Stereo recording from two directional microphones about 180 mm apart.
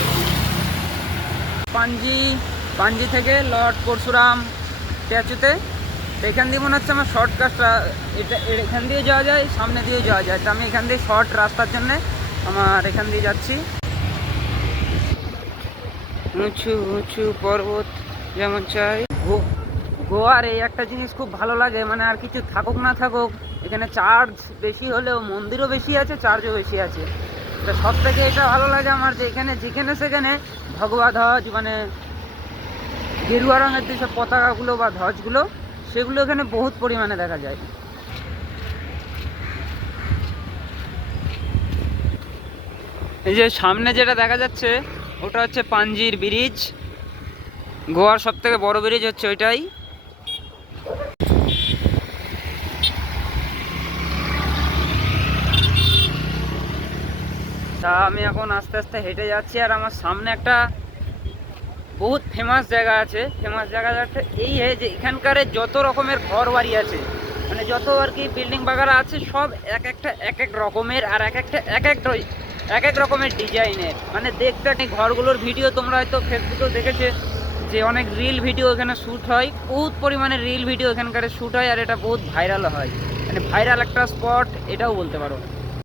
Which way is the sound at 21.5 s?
15° right (ahead or behind).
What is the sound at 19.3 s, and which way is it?
Vehicle, 15° right (ahead or behind).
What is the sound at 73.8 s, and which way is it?
Speech, 5° right (ahead or behind).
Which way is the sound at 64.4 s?
10° right (ahead or behind).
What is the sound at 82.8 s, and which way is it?
Speech, 50° right (ahead or behind).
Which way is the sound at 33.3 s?
15° right (ahead or behind).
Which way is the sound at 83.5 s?
5° right (ahead or behind).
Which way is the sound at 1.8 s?
20° right (ahead or behind).